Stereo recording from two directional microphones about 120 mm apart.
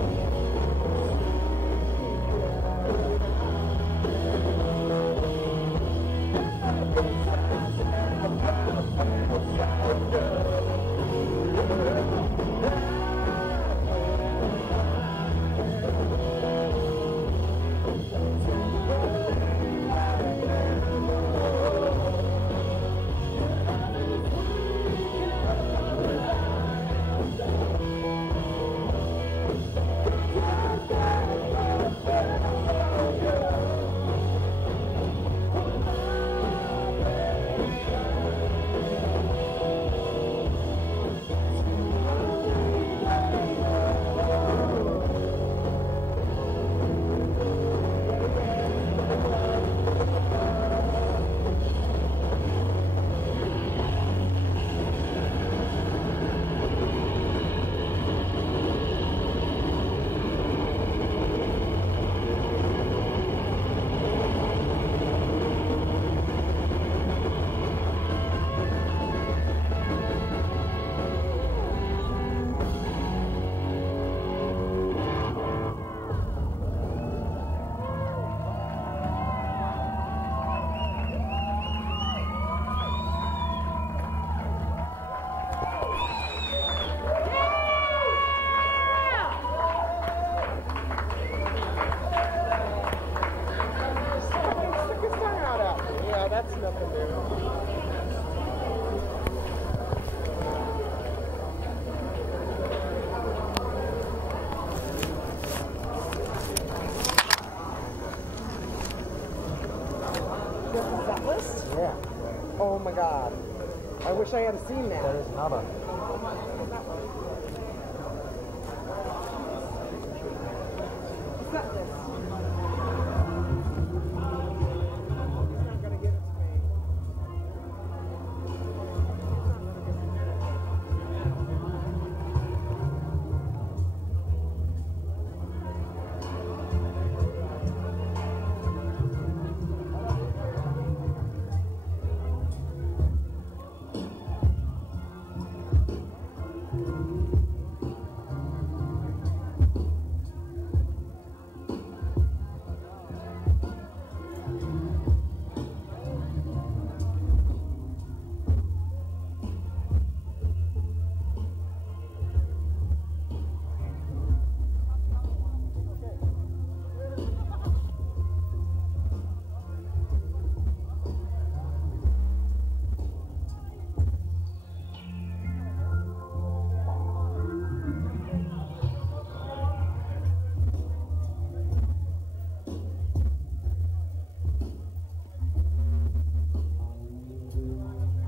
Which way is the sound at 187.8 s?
20° left (ahead or behind).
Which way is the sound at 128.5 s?
15° left (ahead or behind).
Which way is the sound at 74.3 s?
20° left (ahead or behind).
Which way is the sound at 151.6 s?
15° left (ahead or behind).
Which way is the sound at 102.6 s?
20° left (ahead or behind).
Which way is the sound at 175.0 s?
20° left (ahead or behind).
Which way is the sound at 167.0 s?
20° left (ahead or behind).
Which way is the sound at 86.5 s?
15° left (ahead or behind).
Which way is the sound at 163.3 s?
20° left (ahead or behind).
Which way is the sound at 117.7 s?
15° left (ahead or behind).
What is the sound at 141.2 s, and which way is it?
Music, 15° left (ahead or behind).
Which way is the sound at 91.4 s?
15° left (ahead or behind).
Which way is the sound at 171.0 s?
15° left (ahead or behind).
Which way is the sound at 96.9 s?
20° left (ahead or behind).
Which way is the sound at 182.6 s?
15° left (ahead or behind).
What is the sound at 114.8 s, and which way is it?
Speech, 15° left (ahead or behind).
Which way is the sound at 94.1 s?
20° left (ahead or behind).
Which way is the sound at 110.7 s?
15° left (ahead or behind).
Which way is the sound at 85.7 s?
15° left (ahead or behind).